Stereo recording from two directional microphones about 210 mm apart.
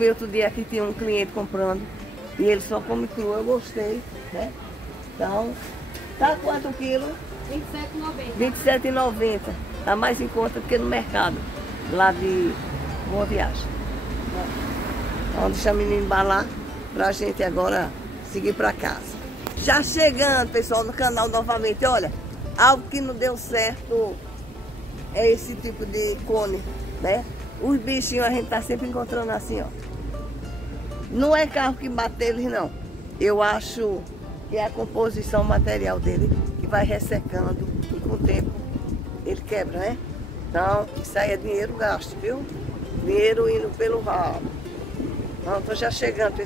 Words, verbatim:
Outro dia aqui tinha um cliente comprando e ele só come cru, eu gostei, né? Então, tá quanto o quilo? vinte e sete reais e noventa centavos. vinte e sete reais e noventa centavos. Tá mais em conta do que no mercado, lá de Boa Viagem. Então, deixa a menina embalar pra gente agora seguir pra casa. Já chegando, pessoal, no canal novamente. Olha, algo que não deu certo é esse tipo de cone, né? Os bichinhos a gente tá sempre encontrando assim, ó. Não é carro que bate eles, não. Eu acho que é a composição material dele que vai ressecando e com o tempo ele quebra, né? Então, isso aí é dinheiro gasto, viu? Dinheiro indo pelo ralo. Então, tô já chegando.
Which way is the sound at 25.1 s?
10° left (ahead or behind).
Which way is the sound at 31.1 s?
Centre (ahead or behind).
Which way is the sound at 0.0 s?
5° left (ahead or behind).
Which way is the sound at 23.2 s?
15° left (ahead or behind).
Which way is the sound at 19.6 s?
10° left (ahead or behind).